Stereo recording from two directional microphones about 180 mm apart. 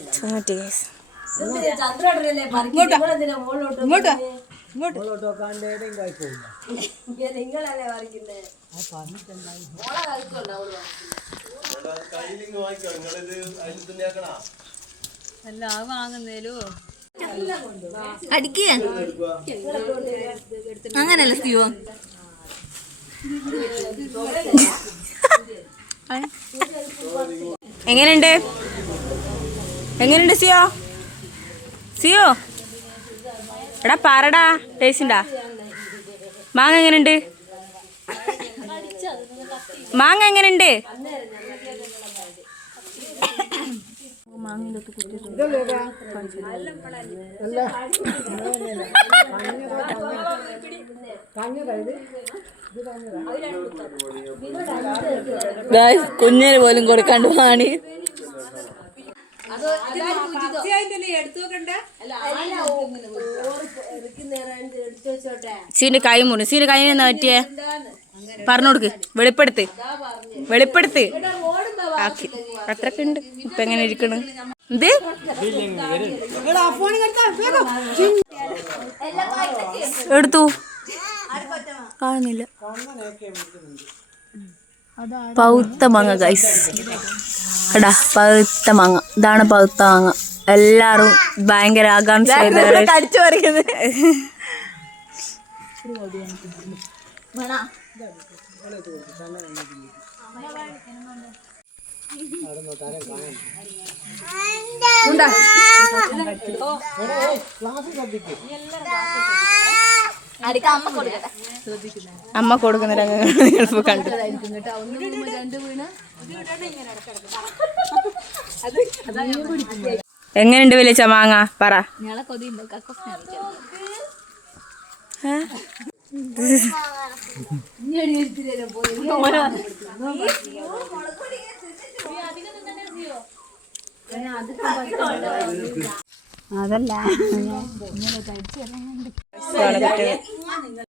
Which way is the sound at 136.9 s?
35° right (ahead or behind).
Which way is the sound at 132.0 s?
65° left (ahead or behind).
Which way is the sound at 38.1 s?
5° right (ahead or behind).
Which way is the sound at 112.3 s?
5° left (ahead or behind).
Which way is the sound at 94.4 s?
15° right (ahead or behind).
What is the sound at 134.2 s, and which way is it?
Speech, 5° right (ahead or behind).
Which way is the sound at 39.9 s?
5° left (ahead or behind).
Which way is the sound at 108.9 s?
5° right (ahead or behind).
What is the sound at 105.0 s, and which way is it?
Speech, 15° right (ahead or behind).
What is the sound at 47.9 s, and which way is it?
Speech, 40° right (ahead or behind).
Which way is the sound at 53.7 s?
35° right (ahead or behind).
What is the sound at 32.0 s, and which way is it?
A woman's voice, 10° left (ahead or behind).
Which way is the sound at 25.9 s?
15° right (ahead or behind).